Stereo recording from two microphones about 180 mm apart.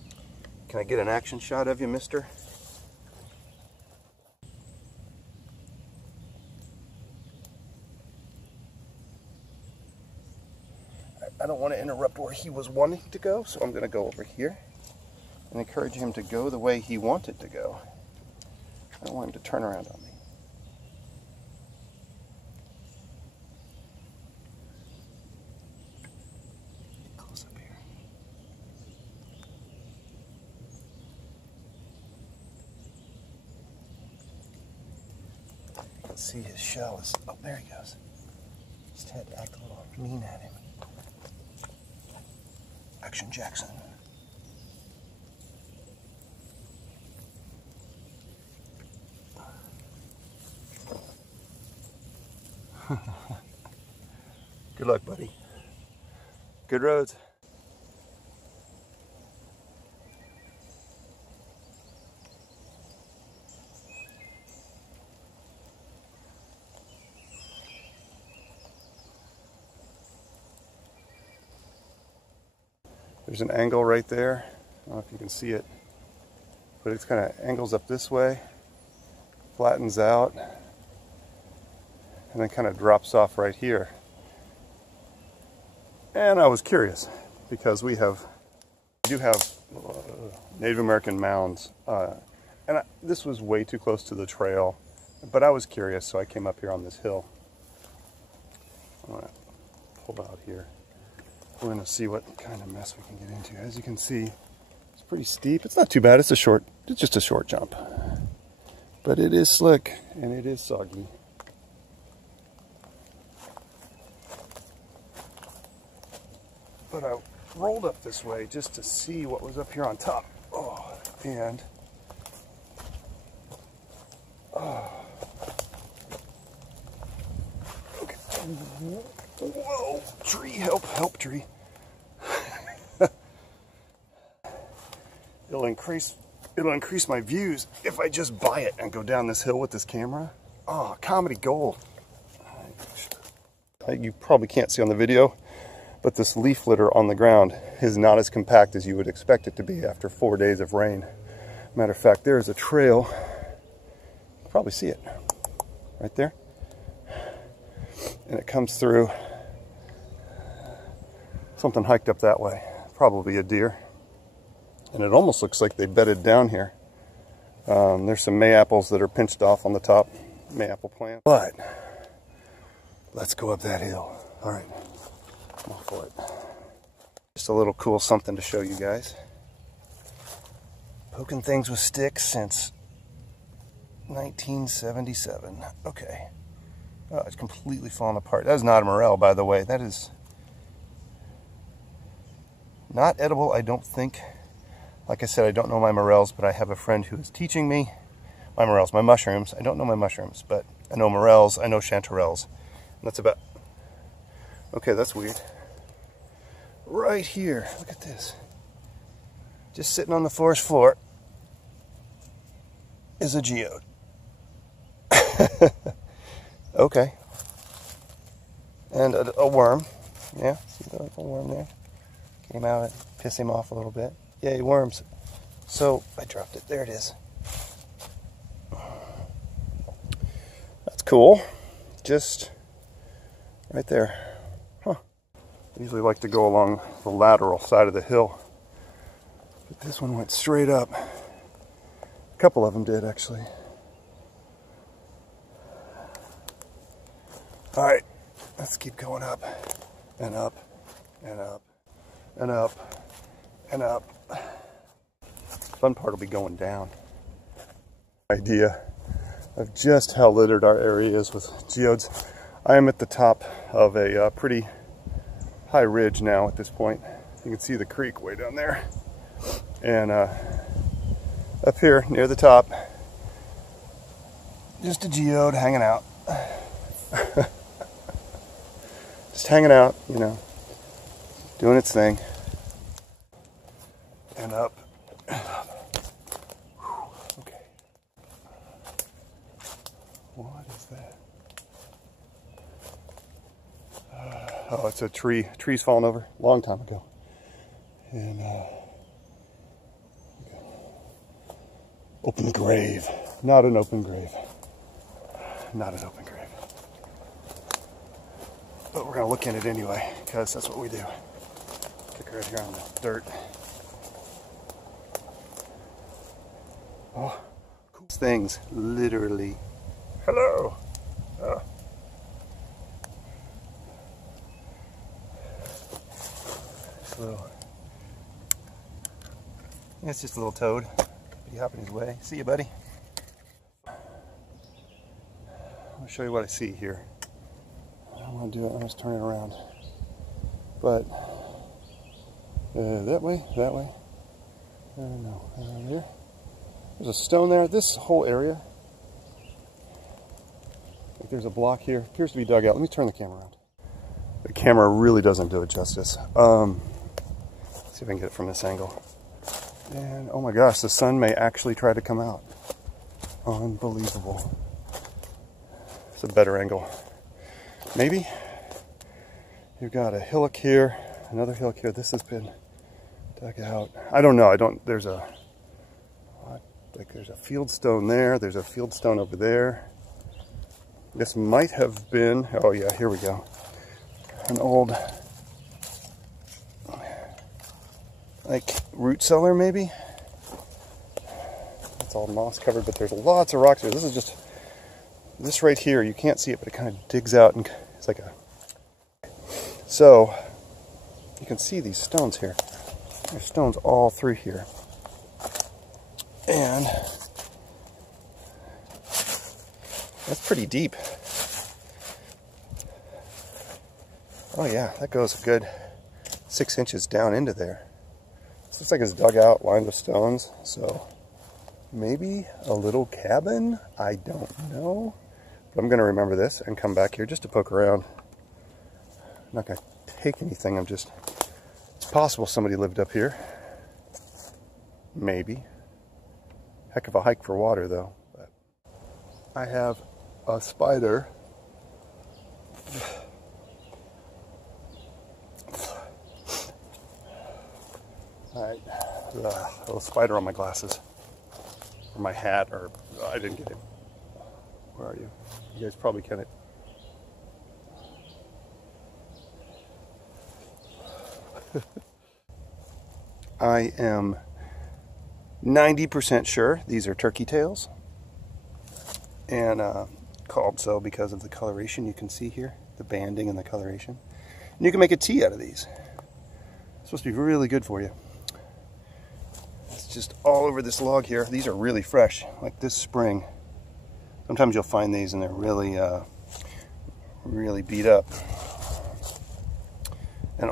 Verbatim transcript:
Can I get an action shot of you, mister? I don't want to interrupt where he was wanting to go, so I'm going to go over here and encourage him to go the way he wanted to go. I don't want him to turn around on me. Get close up here. You can see his shell is... Oh, there he goes. Just had to act a little mean at him. Action Jackson. Good luck, buddy. Good roads. There's an angle right there. I don't know if you can see it, but it's kind of angles up this way, flattens out, and then kind of drops off right here. And I was curious because we have, we do have uh, Native American mounds, uh, and I, this was way too close to the trail, but I was curious, so I came up here on this hill. I'm gonna pull out here. We're going to see what kind of mess we can get into. As you can see, it's pretty steep. It's not too bad. It's a short, it's just a short jump. But it is slick and it is soggy. But I rolled up this way just to see what was up here on top. Oh, and oh. Okay. Whoa, tree, help, help, tree. It'll increase, it'll increase my views if I just buy it and go down this hill with this camera. Oh, comedy gold. You probably can't see on the video, but this leaf litter on the ground is not as compact as you would expect it to be after four days of rain. Matter of fact, there's a trail. You can probably see it right there. And it comes through. Something hiked up that way, probably a deer. And it almost looks like they bedded down here. Um, there's some mayapples that are pinched off on the top, mayapple plant. But let's go up that hill. All right, I'm all for it. Just a little cool something to show you guys. Poking things with sticks since nineteen seventy-seven. Okay. Oh, it's completely fallen apart. That is not a morel, by the way. That is not edible, I don't think. Like I said, I don't know my morels, but I have a friend who is teaching me my morels, my mushrooms. I don't know my mushrooms, but I know morels, I know chanterelles. And that's about... Okay, that's weird. Right here, look at this. Just sitting on the forest floor is a geode. Okay. And a, a worm. Yeah, see the little worm there? Came out and pissed him off a little bit. Yay, worms. So, I dropped it. There it is. That's cool. Just right there. Huh. I usually like to go along the lateral side of the hill. But this one went straight up. A couple of them did, actually. Alright, let's keep going up, and up, and up, and up, and up. Fun part will be going down. Idea of just how littered our area is with geodes. I am at the top of a uh, pretty high ridge now at this point. You can see the creek way down there. And uh, up here near the top, just a geode hanging out. Just hanging out, you know, doing its thing. And up and up. Whew, okay. What is that? Uh, oh, it's a tree. A tree's fallen over a long time ago. And uh, open grave. Not an open grave. Not an open grave. But we're going to look in it anyway, because that's what we do. Kick right here on the dirt. Oh, cool things, literally. Hello. Oh. So, it's just a little toad. Be hopping his way. See you, buddy. I'll show you what I see here. I don't want to do it. I must turn it around. But uh, that way, that way. I don't know. Around here. There's a stone there. This whole area. Like there's a block here. Appears to be dug out. Let me turn the camera around. The camera really doesn't do it justice. Um, let's see if I can get it from this angle. And oh my gosh, the sun may actually try to come out. Unbelievable. It's a better angle. Maybe. You've got a hillock here, another hillock here. This has been dug out. I don't know. I don't. There's a like there's a field stone there. There's a field stone over there. This might have been. Oh yeah, here we go. An old like root cellar maybe. It's all moss covered, but there's lots of rocks here. This is just. This right here, you can't see it, but it kind of digs out and it's like a... So, you can see these stones here. There's stones all through here. And that's pretty deep. Oh yeah, that goes a good six inches down into there. This looks like it's dug out, lined with stones, so maybe a little cabin? I don't know. But I'm going to remember this and come back here just to poke around. I'm not going to take anything. I'm just... It's possible somebody lived up here. Maybe. Heck of a hike for water, though. But I have a spider. Alright. A little spider on my glasses. Or my hat, or... I didn't get it. Where are you? You guys probably can't. I am ninety percent sure these are turkey tails. And uh, called so because of the coloration you can see here. The banding and the coloration. And you can make a tea out of these. It's supposed to be really good for you. It's just all over this log here. These are really fresh, like this spring. Sometimes you'll find these and they're really, uh, really beat up.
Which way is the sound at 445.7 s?
Centre (ahead or behind).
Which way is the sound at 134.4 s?
10° left (ahead or behind).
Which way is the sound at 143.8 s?
5° left (ahead or behind).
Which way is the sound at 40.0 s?
5° left (ahead or behind).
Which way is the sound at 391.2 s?
15° left (ahead or behind).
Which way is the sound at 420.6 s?
20° left (ahead or behind).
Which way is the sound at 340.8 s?
25° right (ahead or behind).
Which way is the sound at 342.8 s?
30° right (ahead or behind).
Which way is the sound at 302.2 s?
40° left (ahead or behind).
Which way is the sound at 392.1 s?
15° left (ahead or behind).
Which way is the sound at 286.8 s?
Centre (ahead or behind).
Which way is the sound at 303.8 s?
35° left (ahead or behind).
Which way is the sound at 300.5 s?
40° left (ahead or behind).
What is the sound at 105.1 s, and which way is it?
Speech, 35° right (ahead or behind).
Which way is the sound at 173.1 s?
5° left (ahead or behind).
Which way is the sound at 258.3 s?
10° left (ahead or behind).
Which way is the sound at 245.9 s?
10° left (ahead or behind).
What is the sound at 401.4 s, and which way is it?
Speech, 5° left (ahead or behind).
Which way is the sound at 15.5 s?
5° right (ahead or behind).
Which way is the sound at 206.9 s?
5° right (ahead or behind).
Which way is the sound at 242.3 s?
15° left (ahead or behind).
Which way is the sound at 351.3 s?
35° right (ahead or behind).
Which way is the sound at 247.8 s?
10° left (ahead or behind).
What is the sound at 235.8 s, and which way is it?
Speech, 10° left (ahead or behind).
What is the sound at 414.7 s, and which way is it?
Speech, 10° right (ahead or behind).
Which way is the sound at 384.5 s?
5° right (ahead or behind).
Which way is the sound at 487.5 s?
Centre (ahead or behind).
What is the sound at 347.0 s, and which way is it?
Speech, 30° right (ahead or behind).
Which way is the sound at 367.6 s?
5° left (ahead or behind).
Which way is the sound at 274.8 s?
Centre (ahead or behind).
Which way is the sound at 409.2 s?
15° left (ahead or behind).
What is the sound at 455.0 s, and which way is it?
Speech, 5° left (ahead or behind).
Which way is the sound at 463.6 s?
5° right (ahead or behind).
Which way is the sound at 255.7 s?
10° left (ahead or behind).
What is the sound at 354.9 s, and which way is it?
Speech, 25° left (ahead or behind).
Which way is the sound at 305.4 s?
5° left (ahead or behind).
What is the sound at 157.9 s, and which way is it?
Speech, 5° left (ahead or behind).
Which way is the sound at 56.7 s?
Centre (ahead or behind).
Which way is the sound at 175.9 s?
20° left (ahead or behind).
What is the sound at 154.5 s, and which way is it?
Speech, centre (ahead or behind).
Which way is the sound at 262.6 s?
5° left (ahead or behind).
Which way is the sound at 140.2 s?
5° right (ahead or behind).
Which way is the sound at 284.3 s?
Centre (ahead or behind).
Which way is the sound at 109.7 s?
55° right (ahead or behind).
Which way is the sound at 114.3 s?
10° left (ahead or behind).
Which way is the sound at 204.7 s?
5° right (ahead or behind).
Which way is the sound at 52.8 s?
Centre (ahead or behind).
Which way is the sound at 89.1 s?
Centre (ahead or behind).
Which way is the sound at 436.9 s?
10° left (ahead or behind).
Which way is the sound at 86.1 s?
10° left (ahead or behind).